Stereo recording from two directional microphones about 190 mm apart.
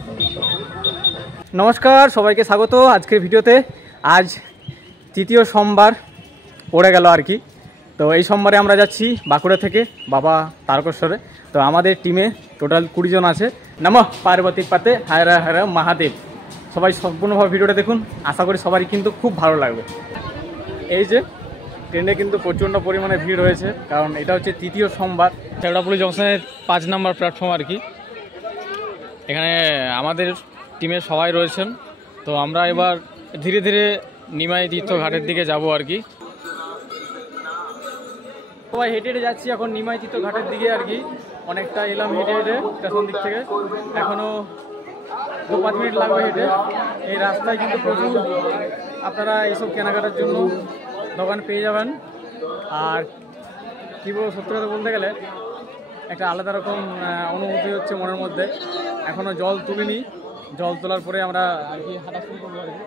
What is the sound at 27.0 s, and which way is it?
A man's voice, 5° left (ahead or behind).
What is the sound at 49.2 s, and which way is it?
Speech, 15° right (ahead or behind).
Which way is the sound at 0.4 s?
10° right (ahead or behind).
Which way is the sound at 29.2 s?
10° right (ahead or behind).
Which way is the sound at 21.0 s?
15° right (ahead or behind).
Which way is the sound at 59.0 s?
15° right (ahead or behind).